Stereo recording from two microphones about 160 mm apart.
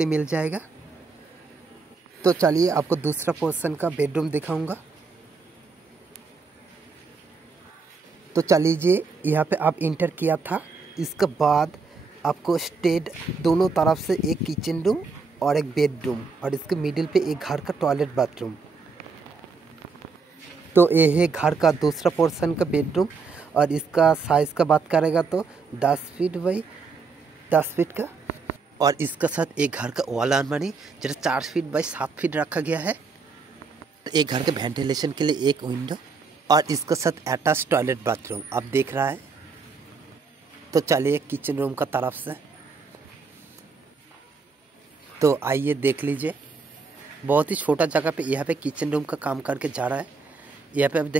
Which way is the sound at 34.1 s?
25° right (ahead or behind).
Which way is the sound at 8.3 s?
20° right (ahead or behind).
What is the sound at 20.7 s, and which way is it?
Speech, 10° right (ahead or behind).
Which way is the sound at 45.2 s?
15° right (ahead or behind).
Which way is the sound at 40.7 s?
20° right (ahead or behind).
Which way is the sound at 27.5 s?
15° right (ahead or behind).